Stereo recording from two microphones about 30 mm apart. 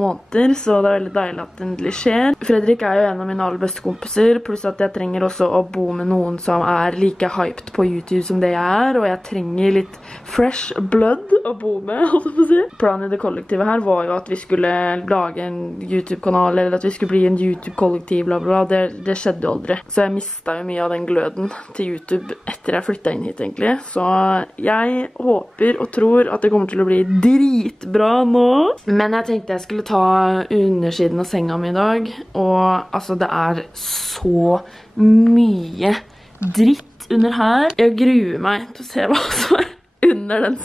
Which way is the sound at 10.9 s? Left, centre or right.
Left.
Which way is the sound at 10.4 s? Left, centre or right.
Left.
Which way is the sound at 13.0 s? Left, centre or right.
Left.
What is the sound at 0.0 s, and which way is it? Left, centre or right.
Speech, left.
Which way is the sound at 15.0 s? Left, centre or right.
Left.